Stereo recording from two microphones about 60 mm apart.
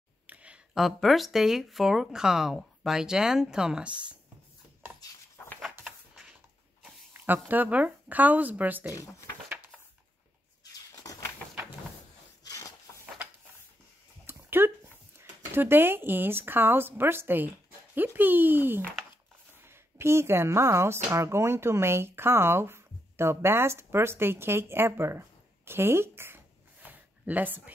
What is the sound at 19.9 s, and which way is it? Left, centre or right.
Speech, right.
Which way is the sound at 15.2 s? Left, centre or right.
Right.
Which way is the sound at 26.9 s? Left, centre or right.
Right.